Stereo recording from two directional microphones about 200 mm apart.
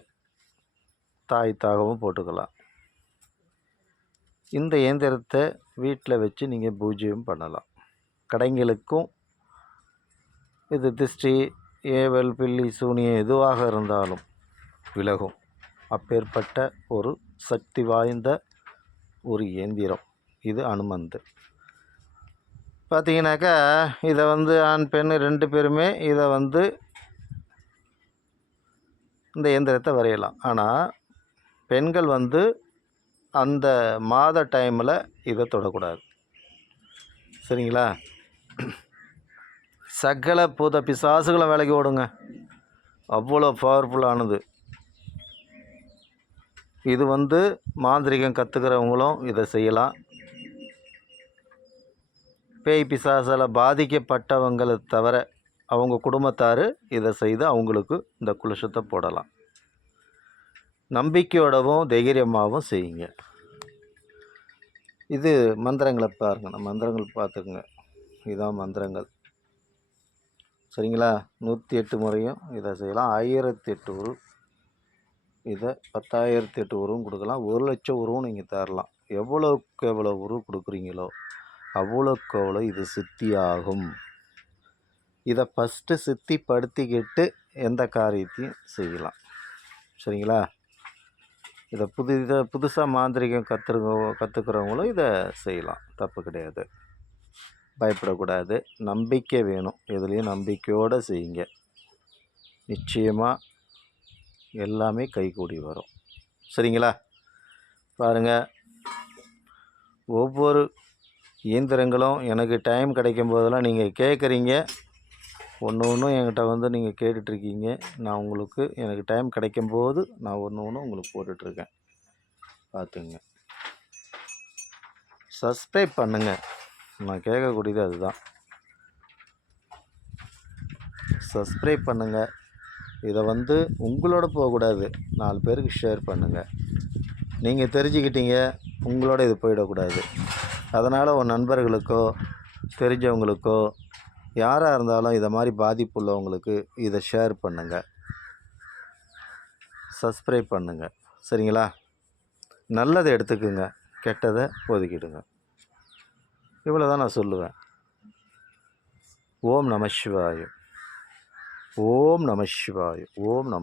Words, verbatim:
தாயத்தாகவும் போட்டுக்கலாம். இந்த இயந்திரத்தை வீட்டில் வச்சு நீங்கள் பூஜையும் பண்ணலாம். கடைங்களுக்கும் இது திருஷ்டி, ஏவல், பில்லி, சூனியம் எதுவாக இருந்தாலும் விலகும். அப்பேற்பட்ட ஒரு சக்தி வாய்ந்த ஒரு இயந்திரம் இது அனுமந்து. பார்த்தீங்கன்னாக்கா இதை வந்து ஆண் பெண் ரெண்டு பேருமே இதை வந்து இந்த இயந்திரத்தை வரையலாம். ஆனால் பெண்கள் வந்து அந்த மாத டைமில் இதை தொடக்கூடாது. சரிங்களா? சகல பூத பிசாசுகளை விலகி ஓடுங்க. அவ்வளோ பவர்ஃபுல்லானது இது. வந்து மாந்திரிகம் கற்றுக்கிறவங்களும் இதை செய்யலாம். பேய் பிசாசால் பாதிக்கப்பட்டவங்களை தவிர அவங்க குடும்பத்தார் இதை செய்து அவங்களுக்கு இந்த குலசத்தை போடலாம். நம்பிக்கையோடவும் தைரியமாகவும் செய்யுங்க. இது மந்திரங்களை பாருங்கள். நான் மந்திரங்கள் பார்த்துக்குங்க. இதுதான் மந்திரங்கள். சரிங்களா? நூற்றி எட்டு முறையும் இதை செய்யலாம். ஆயிரத்தி எட்டு உரு இதை பத்தாயிரத்தி எட்டு உருவும் கொடுக்கலாம். ஒரு லட்சம் உருவும் நீங்கள் தரலாம். எவ்வளோக்கு எவ்வளோ உரு கொடுக்குறீங்களோ அவ்வளோக்கு அவ்வளோ இது சித்தியாகும். இதை ஃபஸ்ட்டு சித்திப்படுத்திக்கிட்டு எந்த காரியத்தையும் செய்யலாம். சரிங்களா? இதை புது இதை புதுசாக மாந்திரிகம் கற்றுக்க கற்றுக்கிறவங்களும் இதை செய்யலாம். தப்பு கிடையாது. பயப்படக்கூடாது. நம்பிக்கை வேணும். எதுலேயும் நம்பிக்கையோடு செய்யுங்க. நிச்சயமாக எல்லாமே கைகூடி வரும். சரிங்களா? பாருங்கள், ஒவ்வொரு இயந்திரங்களும் எனக்கு டைம் கிடைக்கும் போதெல்லாம் நீங்கள் கேட்குறீங்க. ஒன்று ஒன்றும் என்கிட்ட வந்து நீங்கள் கேட்டுட்ருக்கீங்க. நான் உங்களுக்கு எனக்கு டைம் கிடைக்கும்போது நான் ஒன்று ஒன்று உங்களுக்கு போட்டுட்ருக்கேன். பார்த்துங்க, சப்ஸ்கிரைப் பண்ணுங்கள். நான் கேட்கக்கூடியது அதுதான். சப்ஸ்கிரைப் பண்ணுங்கள். இதை வந்து உங்களோட போகக்கூடாது. நாலு பேருக்கு ஷேர் பண்ணுங்கள். நீங்கள் தெரிஞ்சுக்கிட்டீங்க, உங்களோட இது போயிடக்கூடாது. அதனால் உன் நண்பர்களுக்கோ தெரிஞ்சவங்களுக்கோ யாராக இருந்தாலும் இதை மாதிரி பாதிப்பு உள்ளவங்களுக்கு இதை ஷேர் பண்ணுங்கள். சப்ஸ்கிரைப் பண்ணுங்கள். சரிங்களா? நல்லதை எடுத்துக்குங்க, கெட்டதை ஒதுக்கிடுங்க. இவ்வளோ தான் நான் சொல்லுவேன். ஓம் நம சிவாய. ஓம் நம சிவாய. ஓம் நம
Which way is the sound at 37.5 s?
5° left (ahead or behind).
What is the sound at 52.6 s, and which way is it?
Speech, centre (ahead or behind).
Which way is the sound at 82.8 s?
15° right (ahead or behind).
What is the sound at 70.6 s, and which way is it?
Speech, 5° right (ahead or behind).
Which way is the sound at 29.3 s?
Centre (ahead or behind).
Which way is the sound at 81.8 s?
5° left (ahead or behind).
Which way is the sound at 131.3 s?
5° left (ahead or behind).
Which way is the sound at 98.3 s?
Centre (ahead or behind).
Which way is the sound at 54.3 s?
25° left (ahead or behind).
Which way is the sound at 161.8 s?
10° left (ahead or behind).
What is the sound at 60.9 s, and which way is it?
Speech, centre (ahead or behind).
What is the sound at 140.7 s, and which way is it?
Speech, 10° left (ahead or behind).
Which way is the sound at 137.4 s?
10° left (ahead or behind).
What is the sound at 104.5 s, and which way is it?
Speech, centre (ahead or behind).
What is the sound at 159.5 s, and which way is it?
Speech, 5° left (ahead or behind).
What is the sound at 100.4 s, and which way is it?
Speech, centre (ahead or behind).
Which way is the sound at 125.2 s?
5° left (ahead or behind).